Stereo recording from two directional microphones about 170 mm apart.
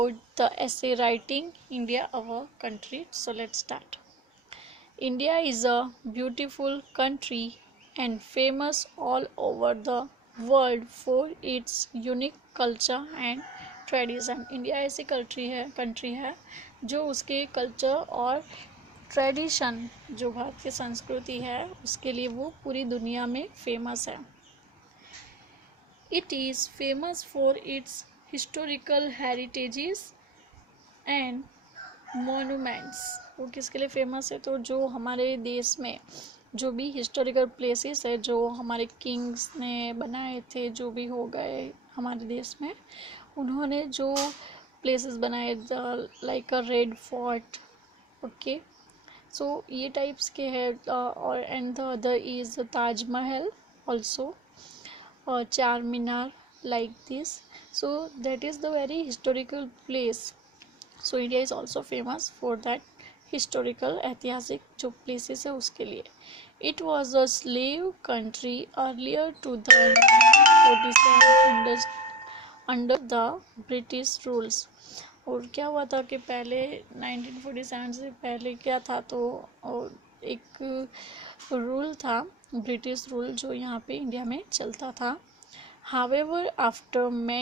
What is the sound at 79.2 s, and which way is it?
Speech, 20° right (ahead or behind).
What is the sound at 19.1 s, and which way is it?
A woman's voice, 20° right (ahead or behind).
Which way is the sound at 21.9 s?
35° right (ahead or behind).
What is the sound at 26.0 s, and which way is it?
Speech, 55° right (ahead or behind).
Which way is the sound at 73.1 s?
30° right (ahead or behind).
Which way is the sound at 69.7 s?
45° right (ahead or behind).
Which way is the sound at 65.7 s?
30° right (ahead or behind).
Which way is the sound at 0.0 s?
40° right (ahead or behind).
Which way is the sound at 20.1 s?
40° right (ahead or behind).